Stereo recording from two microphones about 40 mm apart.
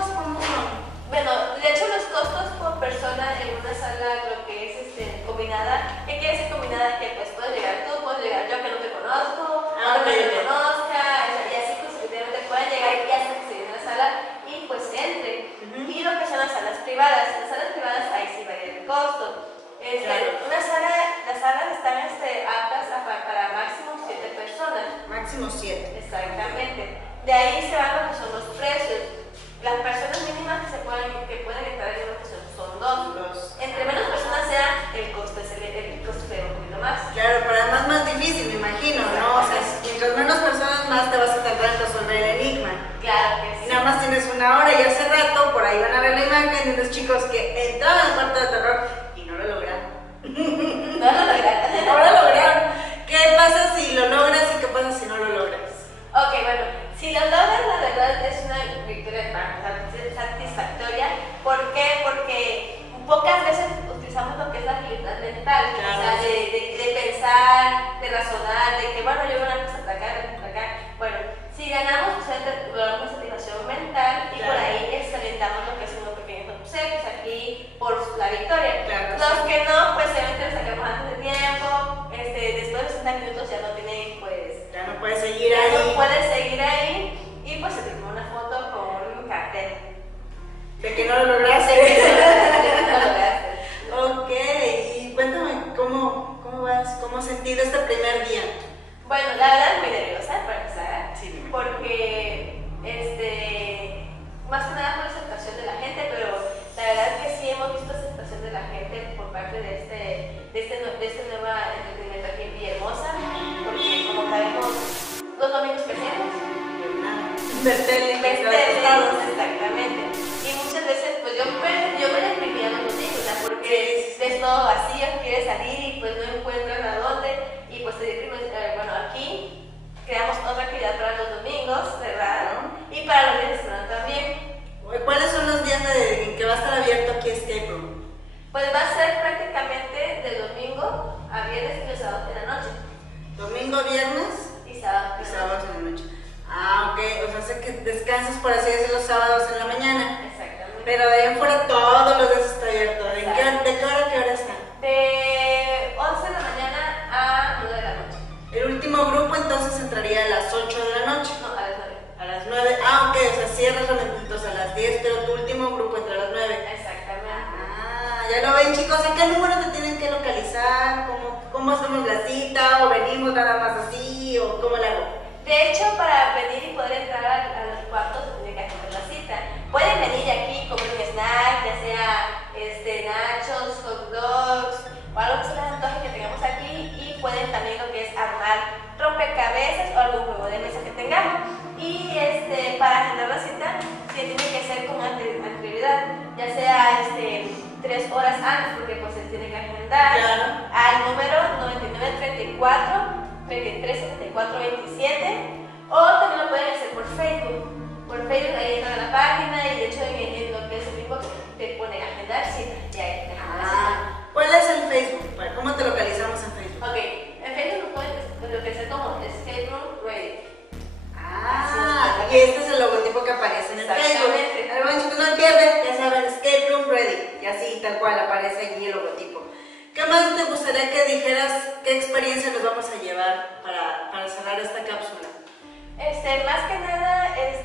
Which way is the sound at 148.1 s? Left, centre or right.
Right.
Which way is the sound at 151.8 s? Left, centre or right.
Right.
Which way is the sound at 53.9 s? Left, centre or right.
Right.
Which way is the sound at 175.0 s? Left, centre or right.
Centre.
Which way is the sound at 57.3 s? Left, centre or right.
Centre.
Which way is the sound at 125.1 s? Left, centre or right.
Right.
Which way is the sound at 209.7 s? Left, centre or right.
Right.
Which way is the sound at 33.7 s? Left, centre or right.
Right.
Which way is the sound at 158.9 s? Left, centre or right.
Right.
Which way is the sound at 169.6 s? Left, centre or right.
Right.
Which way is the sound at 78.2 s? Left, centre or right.
Right.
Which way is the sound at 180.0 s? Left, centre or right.
Centre.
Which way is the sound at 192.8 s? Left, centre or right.
Right.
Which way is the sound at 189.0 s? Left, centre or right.
Centre.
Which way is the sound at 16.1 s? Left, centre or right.
Right.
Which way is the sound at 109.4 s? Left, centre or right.
Right.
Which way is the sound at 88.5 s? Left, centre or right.
Right.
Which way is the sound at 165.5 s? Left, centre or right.
Centre.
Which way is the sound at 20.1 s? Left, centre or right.
Centre.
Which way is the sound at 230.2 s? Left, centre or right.
Right.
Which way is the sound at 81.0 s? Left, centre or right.
Centre.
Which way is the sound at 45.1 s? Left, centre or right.
Centre.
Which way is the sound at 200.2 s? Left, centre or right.
Centre.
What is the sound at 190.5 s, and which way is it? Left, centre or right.
Music, centre.